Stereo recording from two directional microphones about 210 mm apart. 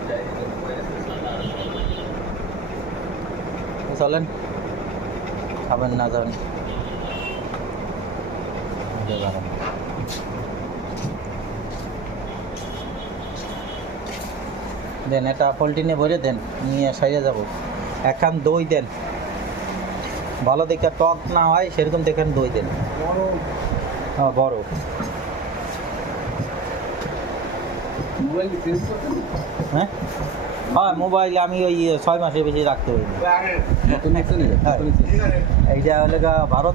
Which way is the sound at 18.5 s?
45° right (ahead or behind).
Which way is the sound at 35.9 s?
35° right (ahead or behind).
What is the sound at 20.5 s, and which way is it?
Speech, 50° right (ahead or behind).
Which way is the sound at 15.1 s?
45° right (ahead or behind).